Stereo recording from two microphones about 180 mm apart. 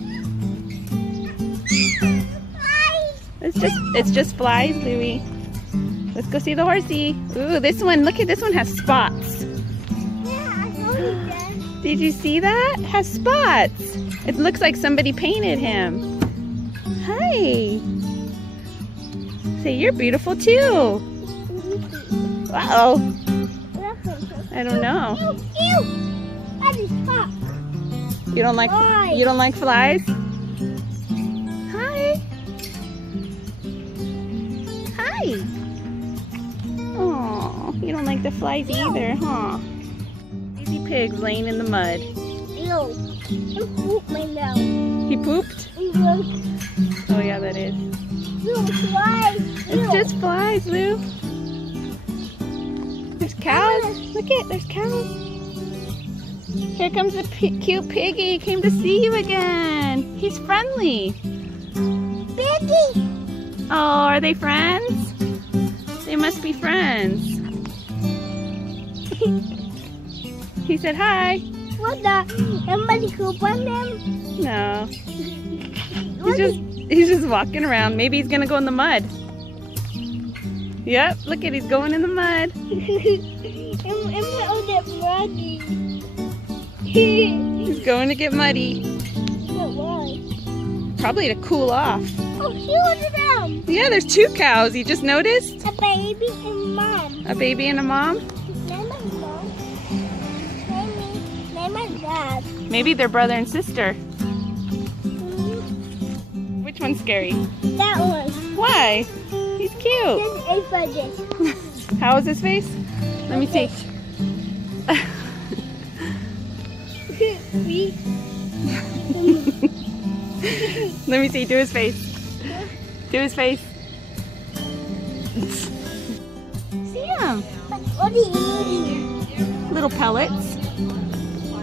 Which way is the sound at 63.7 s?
5° right (ahead or behind).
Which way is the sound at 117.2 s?
40° left (ahead or behind).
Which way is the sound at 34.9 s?
Centre (ahead or behind).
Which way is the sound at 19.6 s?
5° right (ahead or behind).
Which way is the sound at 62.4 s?
40° right (ahead or behind).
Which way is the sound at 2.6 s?
55° right (ahead or behind).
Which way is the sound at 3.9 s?
5° right (ahead or behind).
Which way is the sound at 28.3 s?
20° right (ahead or behind).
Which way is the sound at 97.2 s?
Centre (ahead or behind).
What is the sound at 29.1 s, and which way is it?
Speech, 20° right (ahead or behind).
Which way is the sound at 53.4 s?
5° right (ahead or behind).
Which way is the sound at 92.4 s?
35° left (ahead or behind).